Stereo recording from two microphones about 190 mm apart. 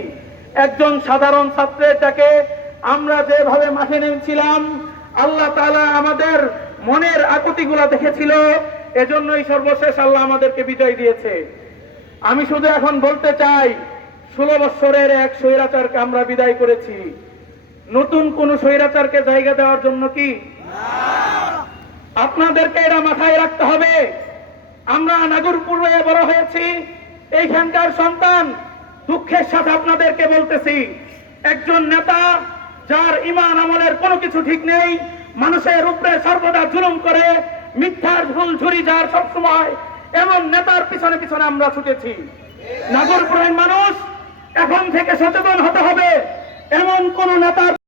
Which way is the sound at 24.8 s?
30° left (ahead or behind).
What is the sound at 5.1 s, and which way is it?
A man's voice, 55° left (ahead or behind).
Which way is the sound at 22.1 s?
35° left (ahead or behind).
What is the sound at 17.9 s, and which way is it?
A man's voice, 35° left (ahead or behind).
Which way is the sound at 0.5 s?
10° left (ahead or behind).